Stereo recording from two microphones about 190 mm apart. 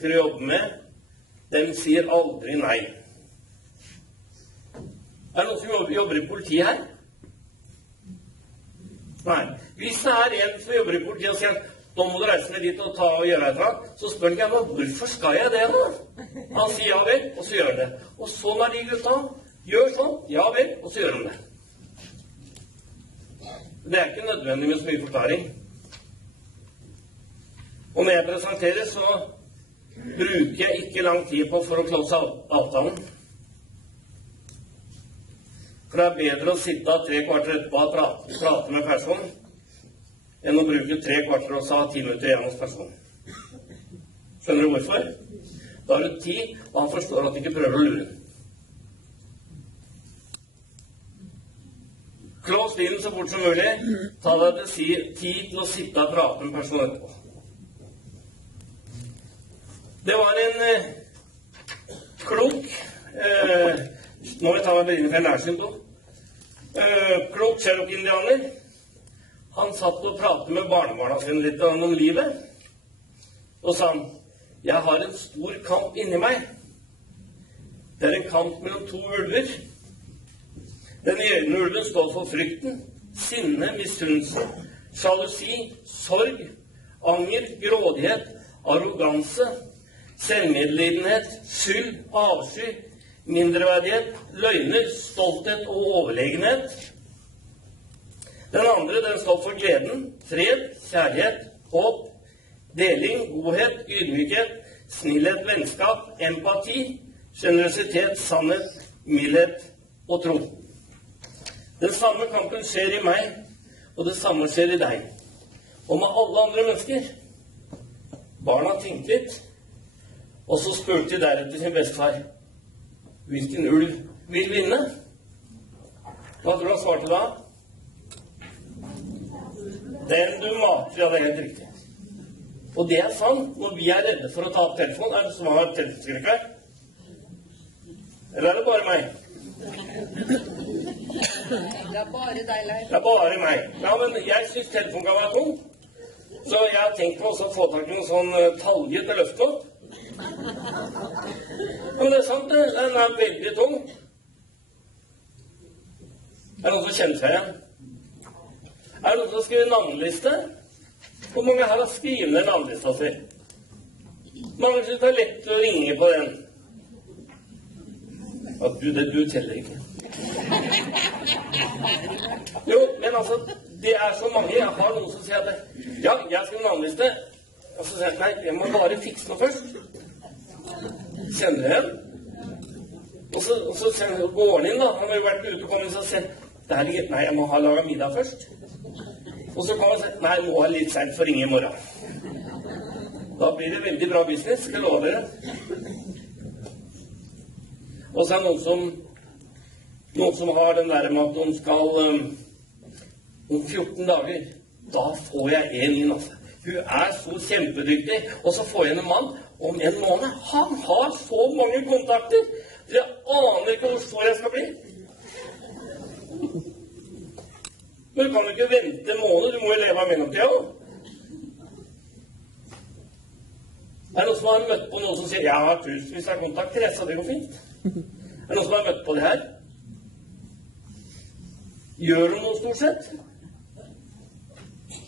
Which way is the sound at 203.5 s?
55° left (ahead or behind).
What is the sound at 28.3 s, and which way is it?
A man's voice, 55° left (ahead or behind).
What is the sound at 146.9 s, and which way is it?
A man's voice, 55° left (ahead or behind).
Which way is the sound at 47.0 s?
55° left (ahead or behind).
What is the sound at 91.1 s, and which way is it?
A man's voice, 50° left (ahead or behind).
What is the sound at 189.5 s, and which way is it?
A man's voice, 55° left (ahead or behind).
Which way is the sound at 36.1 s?
55° left (ahead or behind).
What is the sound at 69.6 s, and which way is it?
A man's voice, 55° left (ahead or behind).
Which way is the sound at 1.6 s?
55° left (ahead or behind).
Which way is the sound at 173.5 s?
55° left (ahead or behind).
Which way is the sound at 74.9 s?
55° left (ahead or behind).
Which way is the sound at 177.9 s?
50° left (ahead or behind).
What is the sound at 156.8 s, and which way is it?
A man's voice, 55° left (ahead or behind).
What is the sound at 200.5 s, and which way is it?
A man's voice, 60° left (ahead or behind).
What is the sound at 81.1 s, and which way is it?
A man's voice, 55° left (ahead or behind).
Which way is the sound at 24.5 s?
55° left (ahead or behind).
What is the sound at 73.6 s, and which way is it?
A man's voice, 55° left (ahead or behind).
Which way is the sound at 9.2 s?
60° left (ahead or behind).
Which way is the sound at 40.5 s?
55° left (ahead or behind).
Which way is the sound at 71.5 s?
55° left (ahead or behind).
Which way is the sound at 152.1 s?
55° left (ahead or behind).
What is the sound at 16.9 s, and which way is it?
A man's voice, 60° left (ahead or behind).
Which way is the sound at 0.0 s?
50° left (ahead or behind).